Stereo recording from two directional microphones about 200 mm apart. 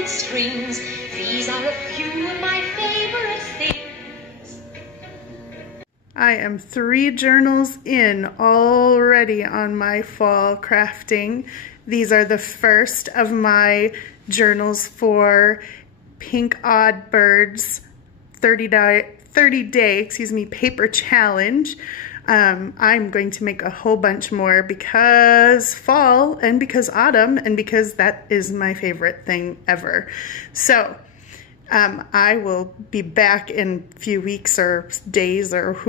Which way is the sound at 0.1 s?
15° right (ahead or behind).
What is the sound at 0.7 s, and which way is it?
Music, 15° right (ahead or behind).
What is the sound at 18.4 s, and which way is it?
A woman's voice, 45° left (ahead or behind).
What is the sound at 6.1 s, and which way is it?
Speech, 45° left (ahead or behind).